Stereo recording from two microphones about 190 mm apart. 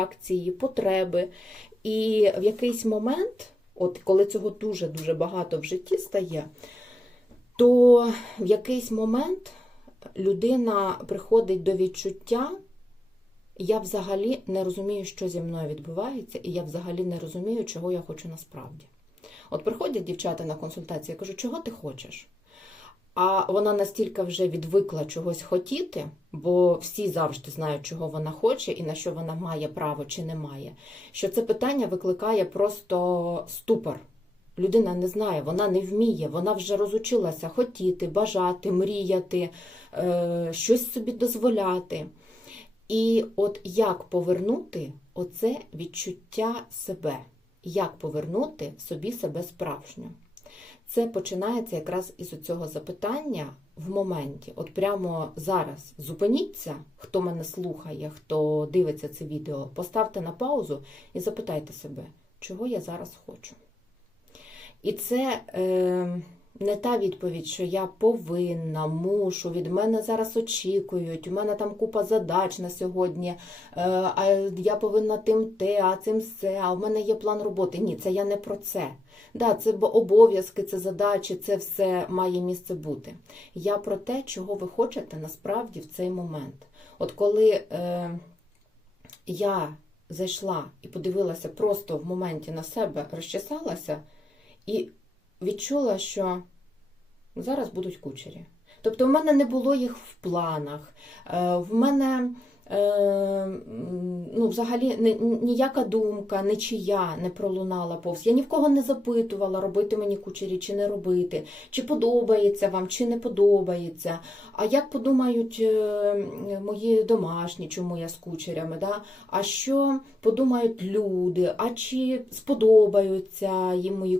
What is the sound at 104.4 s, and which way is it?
Speech, 5° right (ahead or behind).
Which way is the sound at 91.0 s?
Centre (ahead or behind).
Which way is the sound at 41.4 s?
5° right (ahead or behind).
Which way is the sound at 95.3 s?
5° right (ahead or behind).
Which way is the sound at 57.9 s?
5° right (ahead or behind).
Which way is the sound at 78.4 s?
Centre (ahead or behind).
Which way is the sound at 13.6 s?
Centre (ahead or behind).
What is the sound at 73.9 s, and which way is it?
Speech, 10° right (ahead or behind).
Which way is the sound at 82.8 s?
5° right (ahead or behind).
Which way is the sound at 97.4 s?
Centre (ahead or behind).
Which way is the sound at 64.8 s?
5° right (ahead or behind).